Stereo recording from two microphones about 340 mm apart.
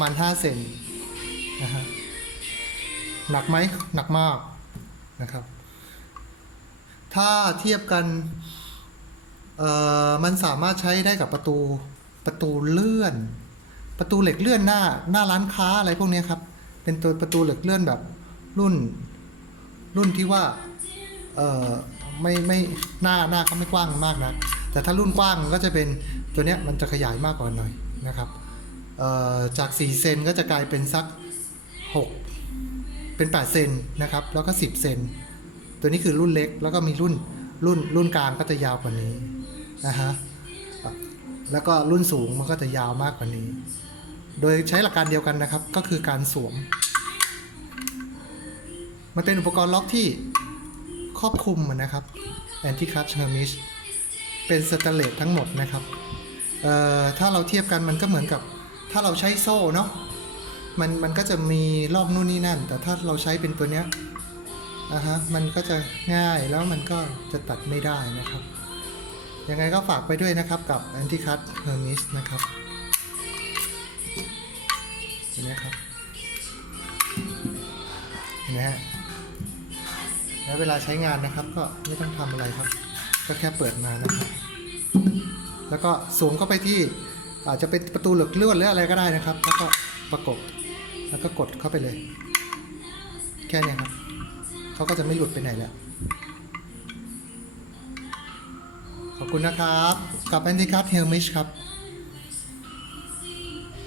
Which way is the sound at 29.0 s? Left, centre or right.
Centre.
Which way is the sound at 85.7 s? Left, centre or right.
Centre.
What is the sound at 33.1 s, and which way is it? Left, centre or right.
Speech, centre.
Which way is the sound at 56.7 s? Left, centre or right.
Centre.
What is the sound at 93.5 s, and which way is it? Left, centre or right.
Speech, centre.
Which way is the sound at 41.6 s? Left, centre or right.
Centre.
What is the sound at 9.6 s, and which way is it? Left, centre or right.
A man's voice, centre.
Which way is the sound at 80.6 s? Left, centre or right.
Right.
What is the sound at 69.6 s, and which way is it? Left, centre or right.
Speech, centre.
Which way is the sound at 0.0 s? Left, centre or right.
Centre.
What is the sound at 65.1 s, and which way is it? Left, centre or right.
Speech, centre.